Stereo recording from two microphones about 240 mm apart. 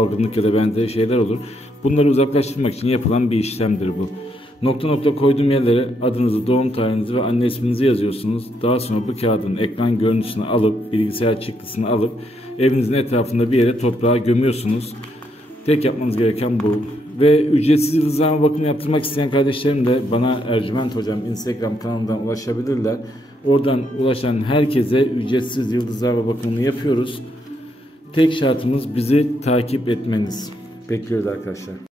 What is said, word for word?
Dalgınlık ya da benzeri şeyler olur. Bunları uzaklaştırmak için yapılan bir işlemdir bu. Nokta nokta koyduğum yerlere adınızı, doğum tarihinizi ve anne isminizi yazıyorsunuz. Daha sonra bu kağıdın ekran görüntüsünü alıp, bilgisayar çıktısını alıp evinizin etrafında bir yere toprağa gömüyorsunuz. Tek yapmanız gereken bu. Ve ücretsiz yıldızlama bakımı yaptırmak isteyen kardeşlerim de bana Ercüment Hocam Instagram kanalından ulaşabilirler. Oradan ulaşan herkese ücretsiz yıldızlama bakımını yapıyoruz. Tek şartımız bizi takip etmeniz. Bekliyoruz arkadaşlar.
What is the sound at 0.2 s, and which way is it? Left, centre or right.
A man's voice, left.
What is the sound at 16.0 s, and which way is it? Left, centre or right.
A man's voice, left.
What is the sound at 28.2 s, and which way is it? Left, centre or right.
A man's voice, left.